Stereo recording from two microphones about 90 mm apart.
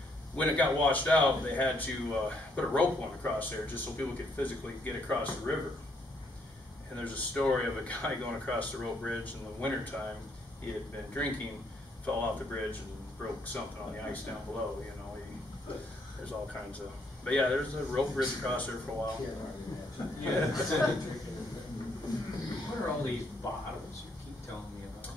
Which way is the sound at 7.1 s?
15° left (ahead or behind).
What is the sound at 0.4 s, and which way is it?
Speech, 20° left (ahead or behind).